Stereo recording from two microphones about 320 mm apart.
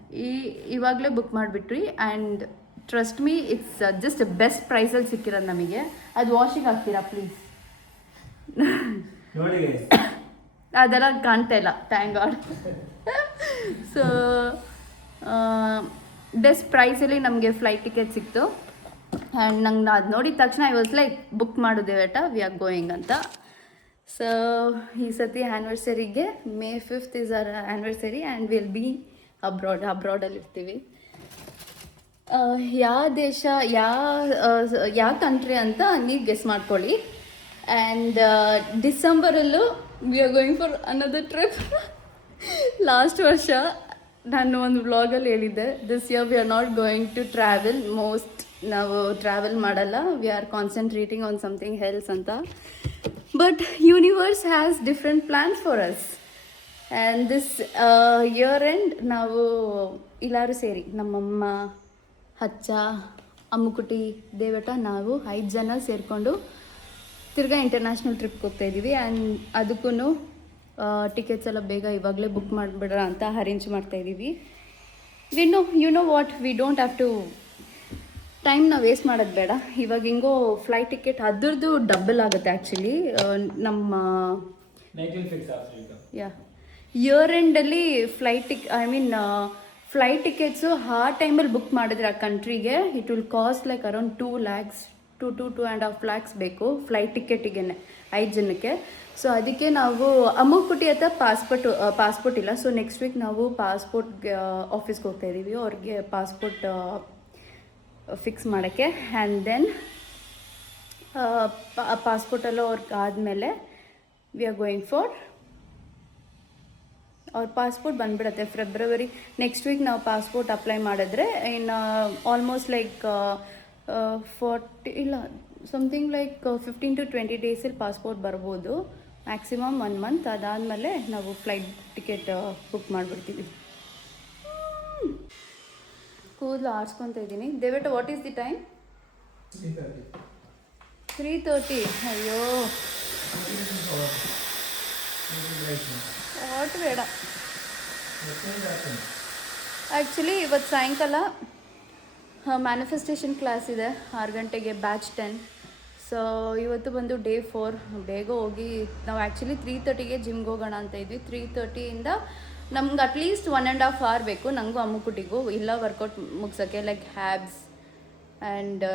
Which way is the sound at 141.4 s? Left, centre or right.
Centre.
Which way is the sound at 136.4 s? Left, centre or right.
Centre.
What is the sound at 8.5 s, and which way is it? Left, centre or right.
A woman's voice, centre.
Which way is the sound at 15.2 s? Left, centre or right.
Centre.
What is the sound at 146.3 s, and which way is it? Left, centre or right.
A woman's voice, centre.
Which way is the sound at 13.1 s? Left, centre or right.
Centre.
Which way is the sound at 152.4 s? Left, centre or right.
Centre.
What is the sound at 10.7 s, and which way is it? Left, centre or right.
A woman's voice, centre.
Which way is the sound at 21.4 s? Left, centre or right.
Centre.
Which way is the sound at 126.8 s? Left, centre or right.
Centre.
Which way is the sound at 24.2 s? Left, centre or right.
Centre.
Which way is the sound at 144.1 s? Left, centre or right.
Right.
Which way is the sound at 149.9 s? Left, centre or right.
Centre.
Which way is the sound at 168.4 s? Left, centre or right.
Centre.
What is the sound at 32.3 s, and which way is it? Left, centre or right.
A woman's voice, centre.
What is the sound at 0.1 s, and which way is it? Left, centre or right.
A woman's voice, centre.